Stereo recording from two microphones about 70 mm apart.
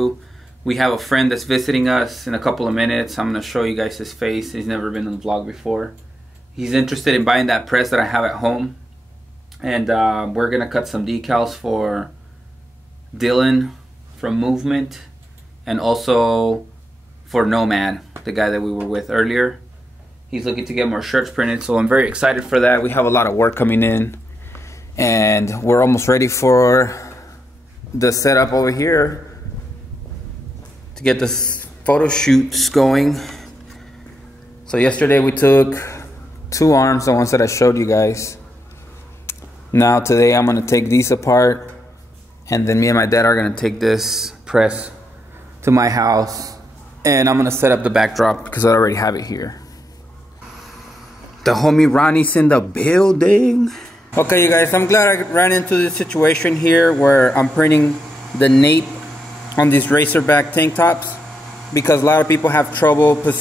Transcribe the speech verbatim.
We have a friend that's visiting us in a couple of minutes. I'm gonna show you guys his face. He's never been on the vlog before. He's interested in buying that press that I have at home. And uh, we're gonna cut some decals for Dylan from Movement, and also for Nomad, the guy that we were with earlier. He's looking to get more shirts printed, so I'm very excited for that. We have a lot of work coming in, and we're almost ready for the setup over here to get this photo shoots going. So yesterday we took two arms, the ones that I showed you guys. Now today I'm gonna take these apart, and then me and my dad are gonna take this press to my house, and I'm gonna set up the backdrop because I already have it here. The homie Ronnie's in the building. Okay, you guys, I'm glad I ran into this situation here where I'm printing the nape on these racerback tank tops, because a lot of people have trouble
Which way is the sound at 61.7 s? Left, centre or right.
Left.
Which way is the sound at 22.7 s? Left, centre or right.
Left.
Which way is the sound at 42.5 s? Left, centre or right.
Left.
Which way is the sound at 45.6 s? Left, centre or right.
Right.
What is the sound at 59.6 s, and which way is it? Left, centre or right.
A man's voice, left.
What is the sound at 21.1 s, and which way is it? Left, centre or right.
Speech, centre.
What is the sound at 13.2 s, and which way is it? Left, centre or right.
Speech, centre.